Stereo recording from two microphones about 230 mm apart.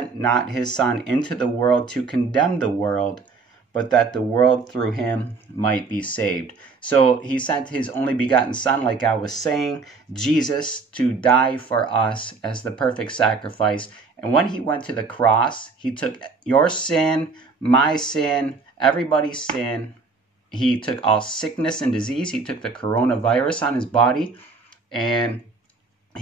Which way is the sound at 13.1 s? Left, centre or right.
Left.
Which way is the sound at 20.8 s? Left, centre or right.
Left.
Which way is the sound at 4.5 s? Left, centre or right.
Centre.